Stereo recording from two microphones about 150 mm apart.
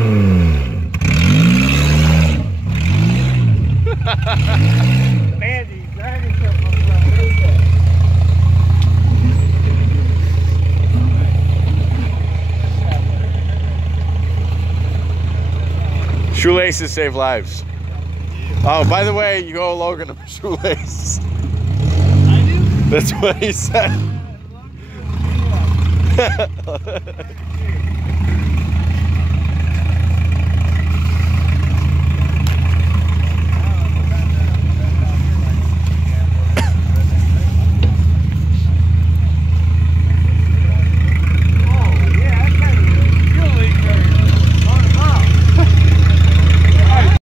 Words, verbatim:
Mandy, drag yourself on the ground. What is that? Shoelaces save lives. Oh, by the way, you owe Logan a shoelace. I do? That's what he said.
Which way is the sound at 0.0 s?
15° left (ahead or behind).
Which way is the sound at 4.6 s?
20° left (ahead or behind).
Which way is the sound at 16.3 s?
15° left (ahead or behind).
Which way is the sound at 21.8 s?
20° right (ahead or behind).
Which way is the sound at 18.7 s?
20° left (ahead or behind).